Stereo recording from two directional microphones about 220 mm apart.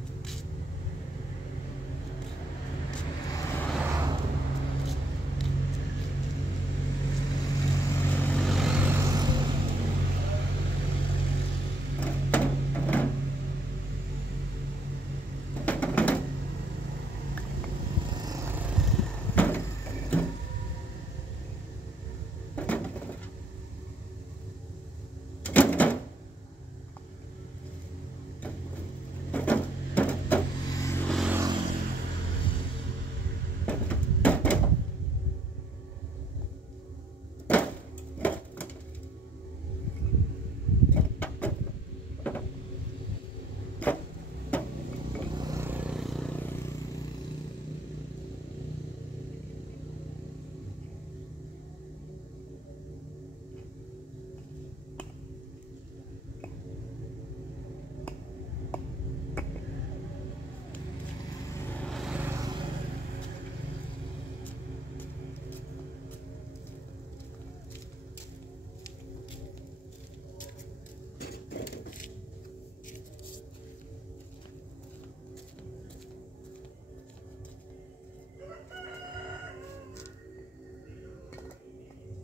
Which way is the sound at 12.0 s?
5° left (ahead or behind).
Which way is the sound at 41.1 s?
5° left (ahead or behind).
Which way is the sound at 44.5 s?
5° left (ahead or behind).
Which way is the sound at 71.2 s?
45° left (ahead or behind).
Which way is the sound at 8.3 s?
Centre (ahead or behind).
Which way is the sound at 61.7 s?
5° left (ahead or behind).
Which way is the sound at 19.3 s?
10° left (ahead or behind).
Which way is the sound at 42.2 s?
5° left (ahead or behind).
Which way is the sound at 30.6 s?
15° left (ahead or behind).